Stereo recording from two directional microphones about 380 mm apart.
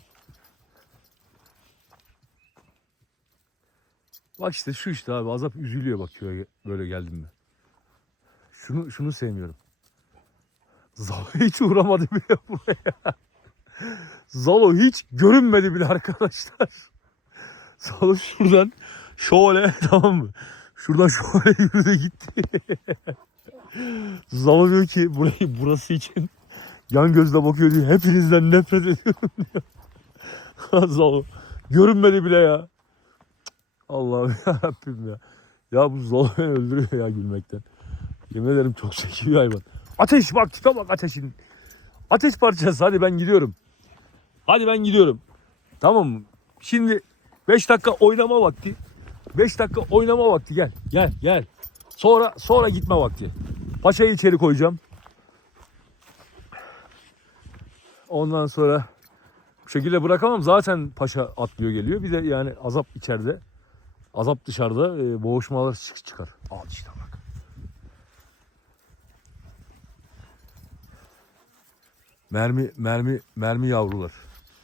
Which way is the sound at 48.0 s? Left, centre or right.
Centre.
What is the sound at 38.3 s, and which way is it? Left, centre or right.
Speech, centre.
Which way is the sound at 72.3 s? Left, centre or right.
Centre.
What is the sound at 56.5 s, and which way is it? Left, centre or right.
Dog, centre.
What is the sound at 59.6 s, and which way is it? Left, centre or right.
Speech, centre.